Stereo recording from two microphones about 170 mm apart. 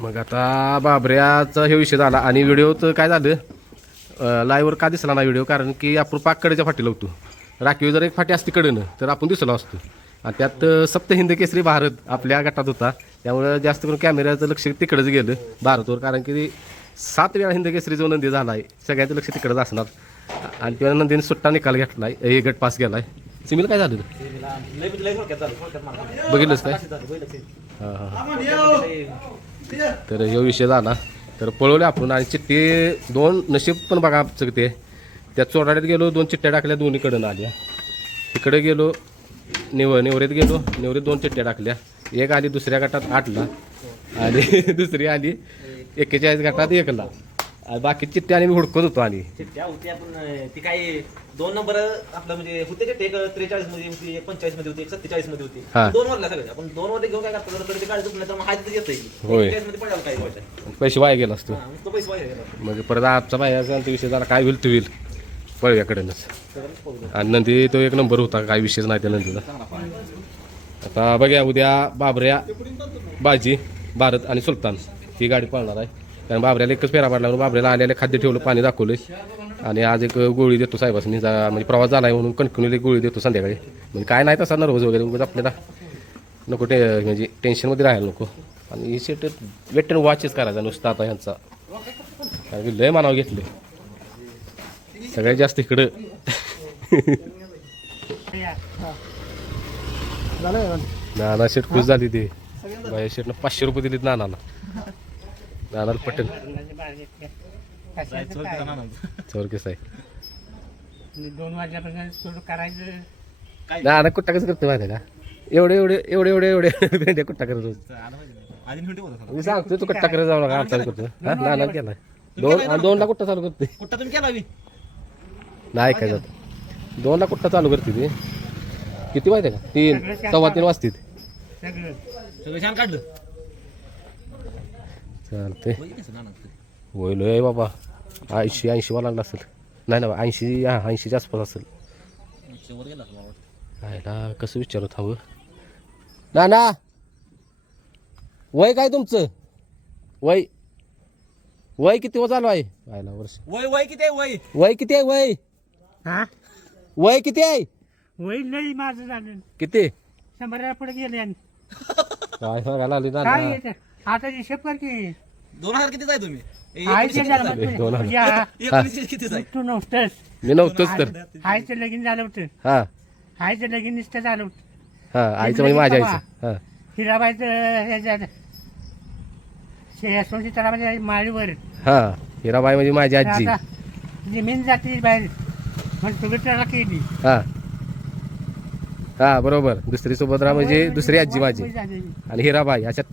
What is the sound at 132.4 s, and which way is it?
Speech, 90° right.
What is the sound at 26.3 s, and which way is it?
Speech, 30° right (ahead or behind).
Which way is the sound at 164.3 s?
15° right (ahead or behind).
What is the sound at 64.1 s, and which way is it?
A man's voice, 35° right (ahead or behind).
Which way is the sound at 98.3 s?
25° right (ahead or behind).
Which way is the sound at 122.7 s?
25° right (ahead or behind).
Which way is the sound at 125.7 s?
10° right (ahead or behind).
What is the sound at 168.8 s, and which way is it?
Speech, 70° right (ahead or behind).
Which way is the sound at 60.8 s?
35° right (ahead or behind).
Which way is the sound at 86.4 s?
25° right (ahead or behind).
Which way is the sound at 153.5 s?
90° right.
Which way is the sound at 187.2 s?
5° right (ahead or behind).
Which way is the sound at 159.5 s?
10° right (ahead or behind).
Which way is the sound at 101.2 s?
15° right (ahead or behind).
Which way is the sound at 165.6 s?
90° right.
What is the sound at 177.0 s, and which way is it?
Speech, 25° right (ahead or behind).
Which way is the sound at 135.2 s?
20° right (ahead or behind).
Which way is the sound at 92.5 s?
25° right (ahead or behind).